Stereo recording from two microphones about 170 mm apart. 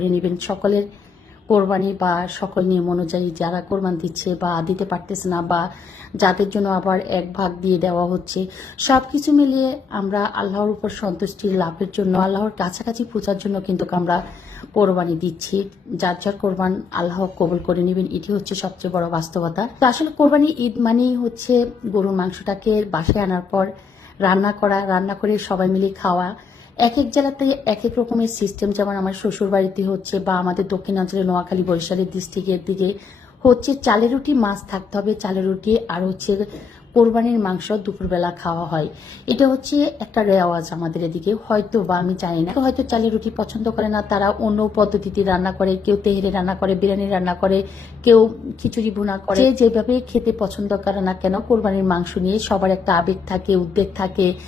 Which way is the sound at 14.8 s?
20° left (ahead or behind).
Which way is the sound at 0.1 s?
15° left (ahead or behind).